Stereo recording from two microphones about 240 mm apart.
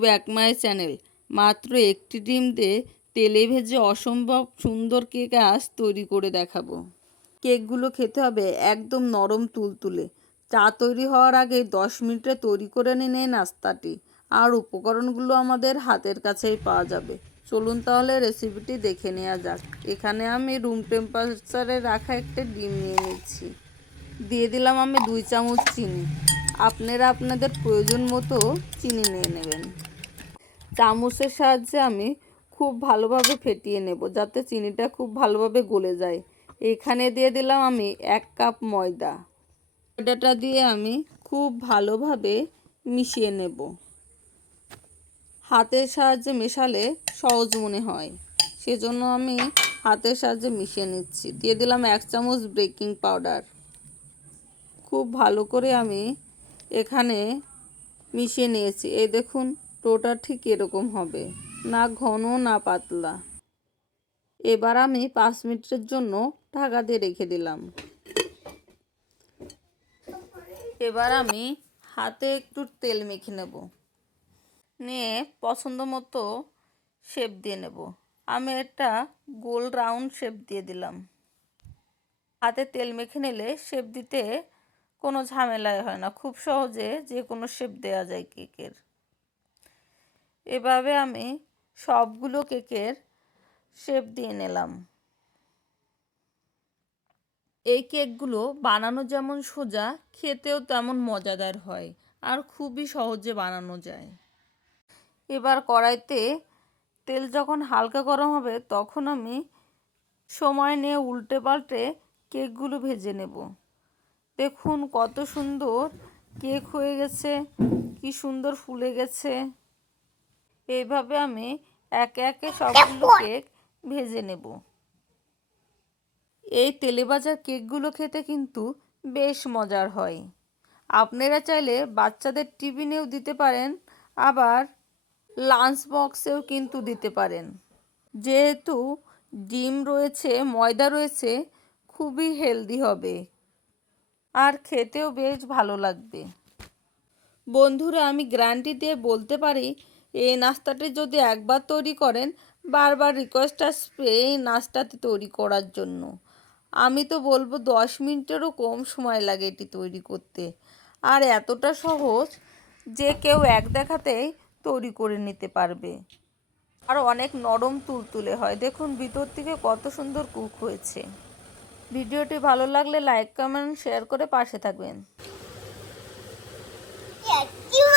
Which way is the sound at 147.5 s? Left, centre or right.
Left.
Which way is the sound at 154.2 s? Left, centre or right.
Left.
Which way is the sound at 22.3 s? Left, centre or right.
Centre.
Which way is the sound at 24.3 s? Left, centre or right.
Centre.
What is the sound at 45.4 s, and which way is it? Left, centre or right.
Speech, left.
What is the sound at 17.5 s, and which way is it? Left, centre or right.
Speech, left.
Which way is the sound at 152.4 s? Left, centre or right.
Left.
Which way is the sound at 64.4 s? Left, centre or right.
Centre.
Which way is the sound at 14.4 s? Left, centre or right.
Left.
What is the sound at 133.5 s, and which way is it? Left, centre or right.
Speech, centre.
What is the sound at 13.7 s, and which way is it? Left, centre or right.
A woman's voice, left.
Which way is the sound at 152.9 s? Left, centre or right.
Left.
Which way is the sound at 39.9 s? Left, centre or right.
Left.